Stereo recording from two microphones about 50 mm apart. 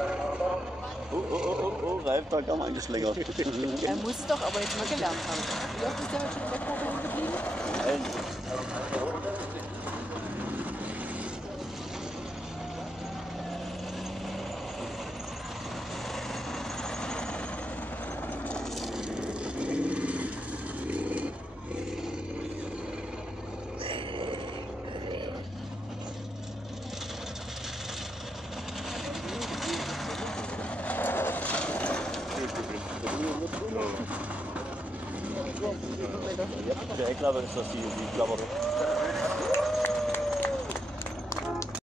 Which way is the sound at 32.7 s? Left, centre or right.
Right.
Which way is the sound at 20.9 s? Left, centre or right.
Right.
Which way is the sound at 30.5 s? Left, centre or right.
Left.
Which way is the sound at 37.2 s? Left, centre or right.
Centre.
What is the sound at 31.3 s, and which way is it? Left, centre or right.
Crushing, left.